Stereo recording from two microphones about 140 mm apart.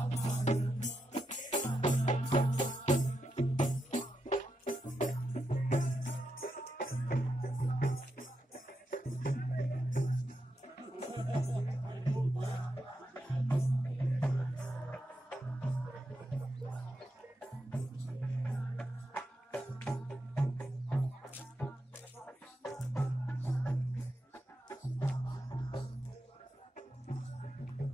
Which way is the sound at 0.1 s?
55° left (ahead or behind).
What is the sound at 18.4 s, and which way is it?
Music, 10° left (ahead or behind).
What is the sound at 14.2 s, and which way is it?
Music, 5° left (ahead or behind).